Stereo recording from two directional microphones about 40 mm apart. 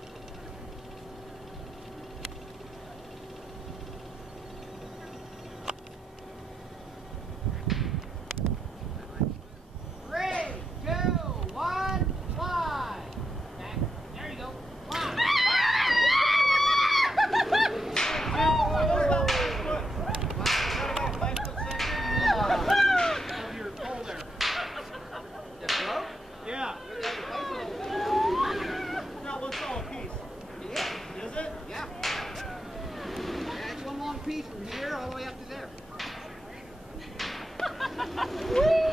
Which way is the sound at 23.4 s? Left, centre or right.
Centre.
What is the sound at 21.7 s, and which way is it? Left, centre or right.
Music, centre.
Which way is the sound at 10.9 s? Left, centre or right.
Centre.